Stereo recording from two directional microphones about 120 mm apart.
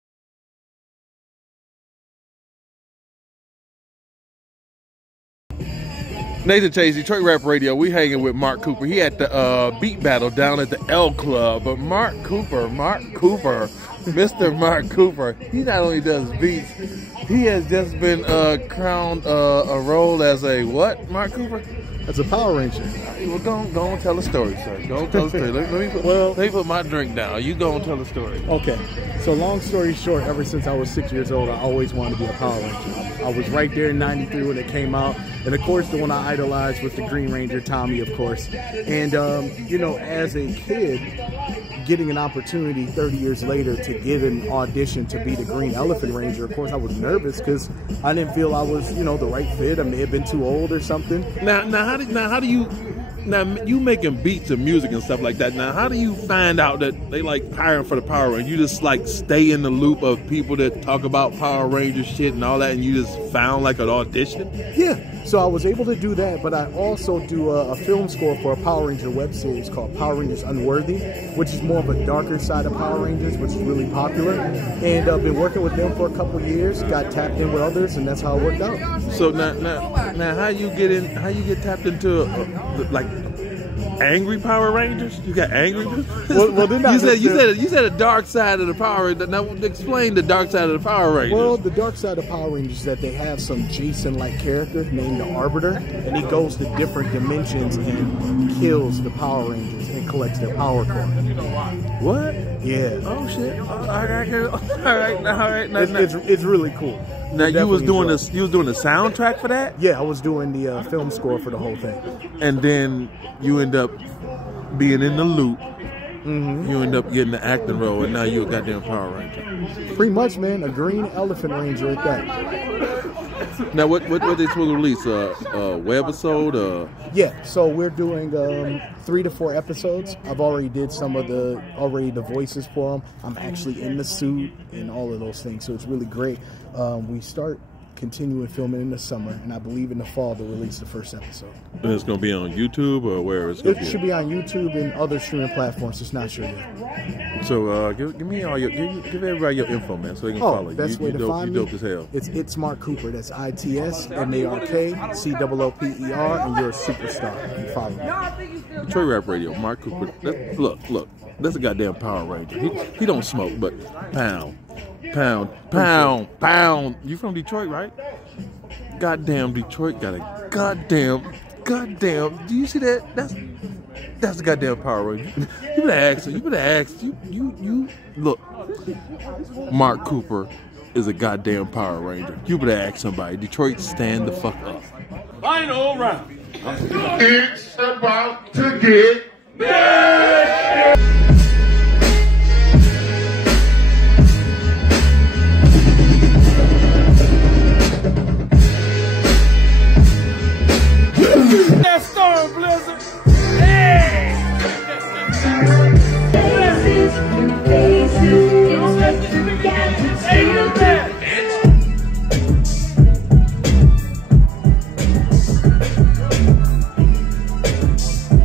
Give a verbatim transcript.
Nathan Chase, Detroit Rap Radio. We hanging with Mark Cooper. He at the uh, beat battle down at the L Club. But Mark Cooper, Mark Cooper, Mister Mark Cooper, he not only does beats, he has just been uh, crowned uh, a role as a what, Mark Cooper? As a Power Ranger. Right, well, go on, go on, tell a story, sir. Go on, tell a story. Let, let, me put, well, let me put my drink down. You go and tell a story. Okay. So long story short, ever since I was six years old, I always wanted to be a Power Ranger. I was right there in ninety-three when it came out. And, of course, the one I idolized was the Green Ranger, Tommy, of course. And, um, you know, as a kid, getting an opportunity thirty years later to get an audition to be the Green Elephant Ranger, of course, I was nervous because I didn't feel I was, you know, the right fit. I may have been too old or something. Now, now, how, did, now how do you... Now, you making beats and music and stuff like that. Now, how do you find out that they like hiring for the Power Rangers? You just like stay in the loop of people that talk about Power Rangers shit and all that, and you just found like an audition? Yeah. So I was able to do that, but I also do a, a film score for a Power Ranger web series called Power Rangers Unworthy, which is more of a darker side of Power Rangers, which is really popular. And I've been working with them for a couple of years, got tapped in with others, and that's how it worked out. So now, now, now how you get in? How you get tapped into a, like angry Power Rangers? You got angry? Well, well, not, you said you said you said a dark side of the Power Rangers. Now explain the dark side of the Power Rangers. Well, the dark side of Power Rangers is that they have some Jason-like character named the Arbiter, and he goes to different dimensions and kills the Power Rangers and collects their power core. What? Yeah. Oh shit! All right, all right, all right. Now, it's, now. It's, it's really cool. Now you was doing this. You was doing the soundtrack for that? Yeah, I was doing the uh, film score for the whole thing. And then you end up being in the loop. Mm-hmm. You end up getting the acting role, and now you're a goddamn Power Ranger. Pretty much, man. A Green Elephant Ranger at that. Now, what what what they supposed to release? A uh, uh, webisode? Uh... Yeah. So we're doing um, three to four episodes. I've already did some of the already the voices for them. I'm actually in the suit and all of those things, so it's really great. Um, we start continuing filming in the summer, and I believe in the fall they'll release the first episode. And it's going to be on YouTube or where? It's going it to be should be on YouTube and other streaming platforms. Just not sure yet. So uh, give, give me all your give, give everybody your info, man, so they can oh, follow you. Best you, way you to dope, find you dope me. As hell. It's it's Mark Cooper. That's I T S M A R K C O O P E R, and you're a superstar. You follow me. Detroit Rap Radio, Mark Cooper. That, look, look. That's a goddamn Power Ranger. He he don't smoke, but pound. Pound, pound, pound. You from Detroit, right? Goddamn, Detroit got a goddamn, goddamn. Do you see that? That's that's a goddamn Power Ranger. You better ask. You better ask. You you you look. Mark Cooper is a goddamn Power Ranger. You better ask somebody. Detroit, stand the fuck up. Final round. It's about to get bad. That storm blizzard. Hey!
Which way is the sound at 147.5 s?
35° left (ahead or behind).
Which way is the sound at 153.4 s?
30° left (ahead or behind).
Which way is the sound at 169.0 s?
45° left (ahead or behind).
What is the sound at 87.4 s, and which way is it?
Speech, 55° left (ahead or behind).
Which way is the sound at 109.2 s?
40° left (ahead or behind).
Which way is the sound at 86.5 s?
35° left (ahead or behind).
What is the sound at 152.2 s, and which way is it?
Speech, 30° left (ahead or behind).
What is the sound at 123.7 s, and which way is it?
Speech, 50° left (ahead or behind).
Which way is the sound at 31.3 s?
30° left (ahead or behind).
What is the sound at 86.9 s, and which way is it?
A man's voice, 55° left (ahead or behind).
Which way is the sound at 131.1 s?
35° left (ahead or behind).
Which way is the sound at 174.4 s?
30° left (ahead or behind).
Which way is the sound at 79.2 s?
55° left (ahead or behind).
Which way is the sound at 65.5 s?
30° left (ahead or behind).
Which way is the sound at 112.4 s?
40° left (ahead or behind).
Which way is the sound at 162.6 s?
45° left (ahead or behind).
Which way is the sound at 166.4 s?
35° left (ahead or behind).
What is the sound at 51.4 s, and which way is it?
A man's voice, 55° left (ahead or behind).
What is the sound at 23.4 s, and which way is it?
Speech, 15° left (ahead or behind).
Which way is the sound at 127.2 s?
35° left (ahead or behind).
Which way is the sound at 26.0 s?
40° left (ahead or behind).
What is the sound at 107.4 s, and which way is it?
Speech, 40° left (ahead or behind).